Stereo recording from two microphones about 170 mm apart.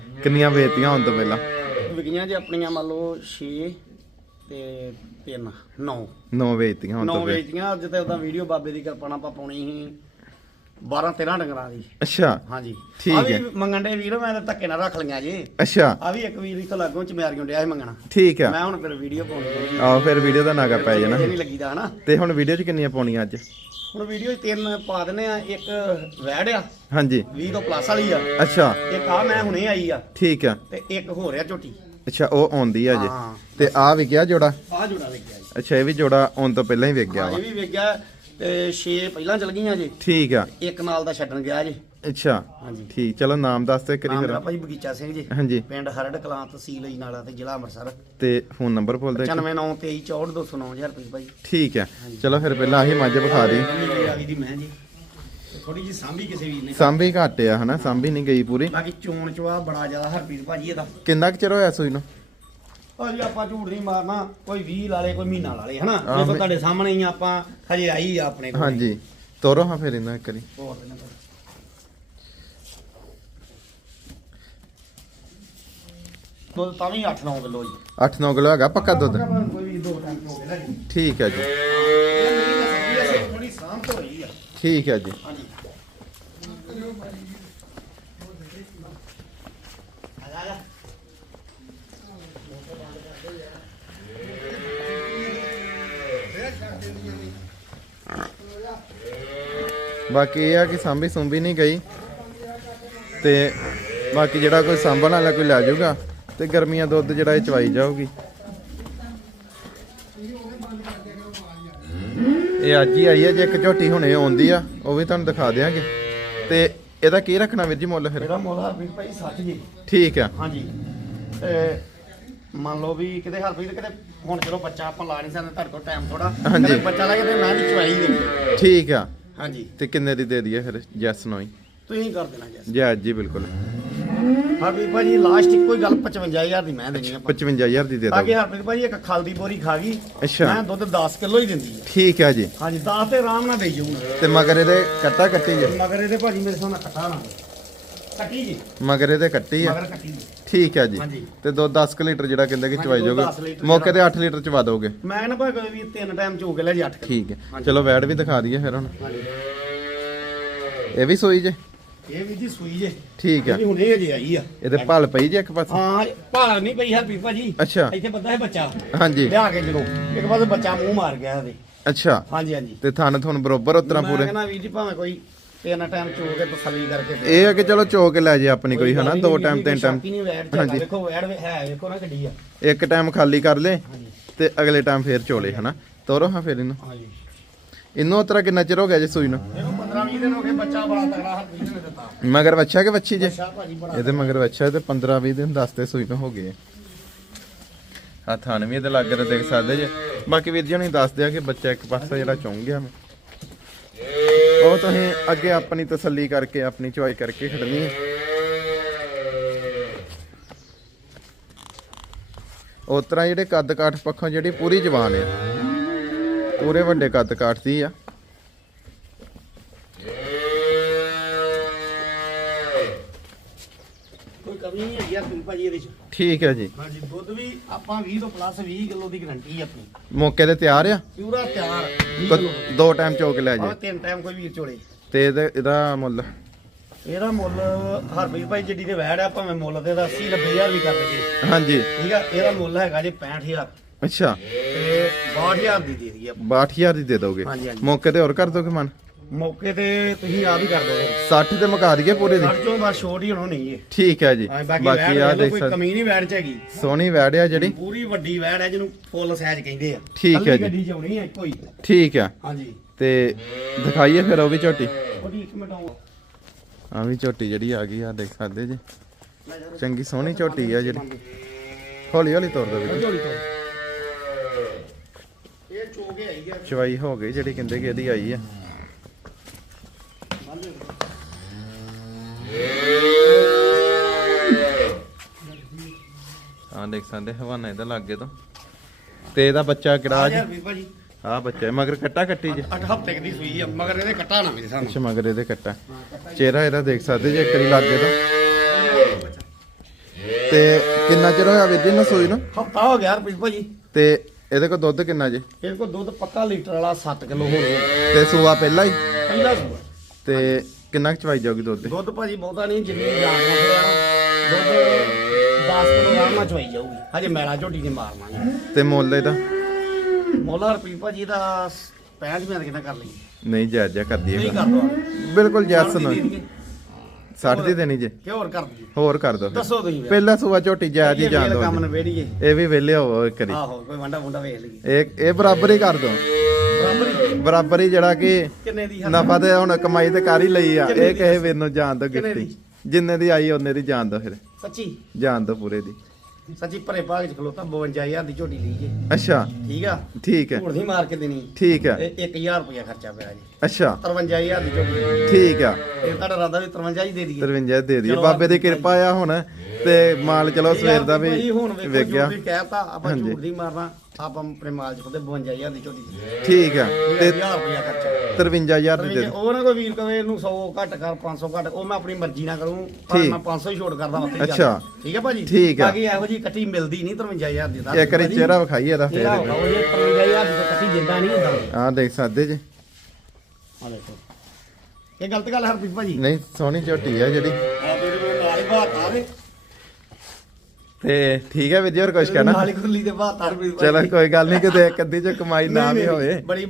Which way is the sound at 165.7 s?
40° left (ahead or behind).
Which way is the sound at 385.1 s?
45° left (ahead or behind).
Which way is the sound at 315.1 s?
70° left (ahead or behind).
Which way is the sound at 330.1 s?
20° right (ahead or behind).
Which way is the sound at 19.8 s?
15° right (ahead or behind).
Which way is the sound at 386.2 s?
25° right (ahead or behind).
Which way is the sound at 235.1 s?
20° right (ahead or behind).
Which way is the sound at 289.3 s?
5° right (ahead or behind).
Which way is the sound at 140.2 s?
15° right (ahead or behind).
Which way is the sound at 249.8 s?
75° right (ahead or behind).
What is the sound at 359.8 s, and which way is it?
Mantra, 20° right (ahead or behind).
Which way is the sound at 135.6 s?
Centre (ahead or behind).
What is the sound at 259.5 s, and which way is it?
Speech, 80° right.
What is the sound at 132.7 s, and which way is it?
Speech, 15° right (ahead or behind).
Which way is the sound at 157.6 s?
30° right (ahead or behind).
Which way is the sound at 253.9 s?
20° right (ahead or behind).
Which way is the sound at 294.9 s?
30° right (ahead or behind).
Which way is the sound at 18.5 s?
Centre (ahead or behind).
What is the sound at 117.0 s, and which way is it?
Speech, 20° right (ahead or behind).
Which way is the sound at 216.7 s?
20° right (ahead or behind).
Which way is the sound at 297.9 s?
55° left (ahead or behind).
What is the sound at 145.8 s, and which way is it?
Speech, 80° right.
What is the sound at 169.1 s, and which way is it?
A man's voice, 30° right (ahead or behind).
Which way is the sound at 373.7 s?
Centre (ahead or behind).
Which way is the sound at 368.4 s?
20° right (ahead or behind).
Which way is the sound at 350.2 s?
20° right (ahead or behind).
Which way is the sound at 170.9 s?
5° right (ahead or behind).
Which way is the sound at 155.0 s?
5° left (ahead or behind).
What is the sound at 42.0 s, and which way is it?
Speech, 15° right (ahead or behind).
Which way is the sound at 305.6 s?
Centre (ahead or behind).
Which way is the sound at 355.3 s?
20° right (ahead or behind).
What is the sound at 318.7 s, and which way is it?
Speech, 20° right (ahead or behind).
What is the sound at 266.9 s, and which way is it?
Speech, 20° right (ahead or behind).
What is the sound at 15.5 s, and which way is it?
Speech, 15° right (ahead or behind).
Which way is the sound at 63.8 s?
30° right (ahead or behind).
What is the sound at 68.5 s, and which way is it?
Speech, 20° right (ahead or behind).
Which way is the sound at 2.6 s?
10° right (ahead or behind).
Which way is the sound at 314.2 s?
60° left (ahead or behind).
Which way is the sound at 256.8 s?
15° right (ahead or behind).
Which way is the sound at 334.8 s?
20° right (ahead or behind).